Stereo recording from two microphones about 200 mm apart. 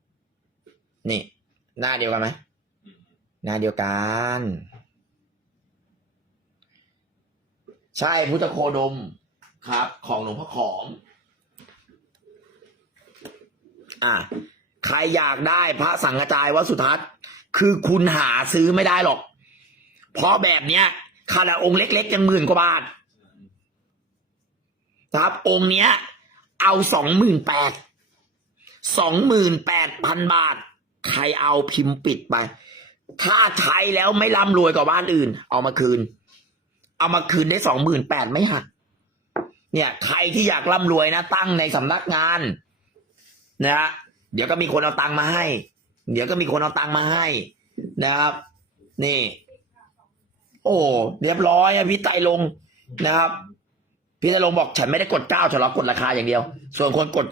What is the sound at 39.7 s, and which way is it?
Speech, 15° right (ahead or behind).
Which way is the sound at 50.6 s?
20° right (ahead or behind).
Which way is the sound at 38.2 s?
20° right (ahead or behind).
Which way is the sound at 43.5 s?
10° right (ahead or behind).